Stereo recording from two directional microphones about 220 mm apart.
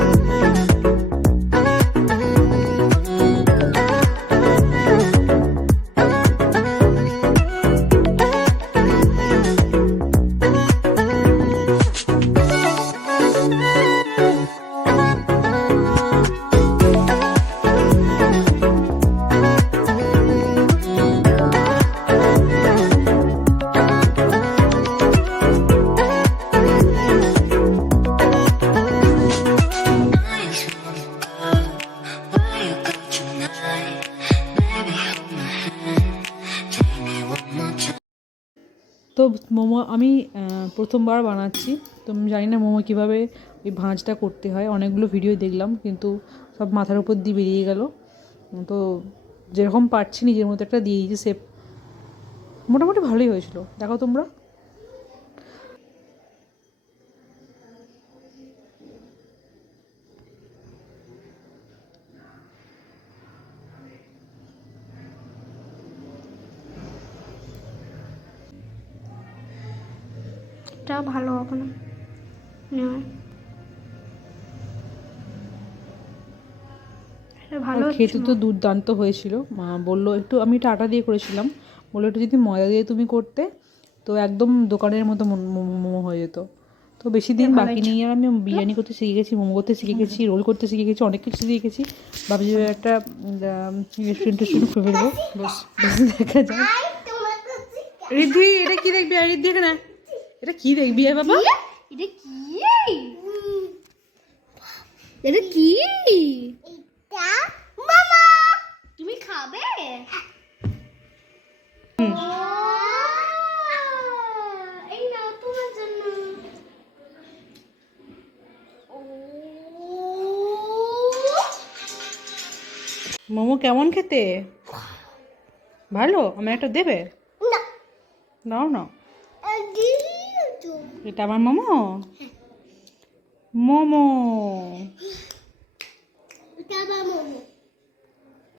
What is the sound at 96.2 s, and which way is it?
A child's voice, centre (ahead or behind).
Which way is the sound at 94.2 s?
30° left (ahead or behind).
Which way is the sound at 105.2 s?
30° right (ahead or behind).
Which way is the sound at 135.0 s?
50° left (ahead or behind).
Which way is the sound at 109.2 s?
Centre (ahead or behind).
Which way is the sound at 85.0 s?
Centre (ahead or behind).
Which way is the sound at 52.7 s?
15° left (ahead or behind).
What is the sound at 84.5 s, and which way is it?
A woman's voice, 20° left (ahead or behind).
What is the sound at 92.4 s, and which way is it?
A child's voice, centre (ahead or behind).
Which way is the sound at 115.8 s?
30° right (ahead or behind).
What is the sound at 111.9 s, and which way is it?
Cat, centre (ahead or behind).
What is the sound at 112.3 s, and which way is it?
Cat, 15° right (ahead or behind).